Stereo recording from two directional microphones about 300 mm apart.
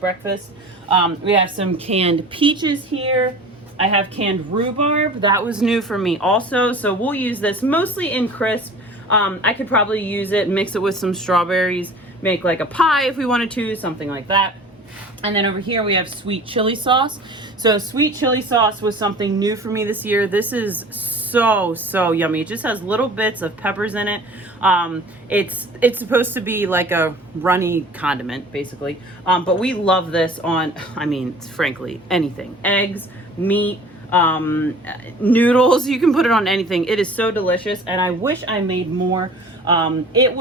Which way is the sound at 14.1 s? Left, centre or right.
Centre.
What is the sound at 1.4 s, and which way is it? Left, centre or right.
Speech, centre.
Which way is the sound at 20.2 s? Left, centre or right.
Centre.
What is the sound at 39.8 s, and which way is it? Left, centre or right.
Speech, centre.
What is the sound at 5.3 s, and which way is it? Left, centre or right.
A woman's voice, centre.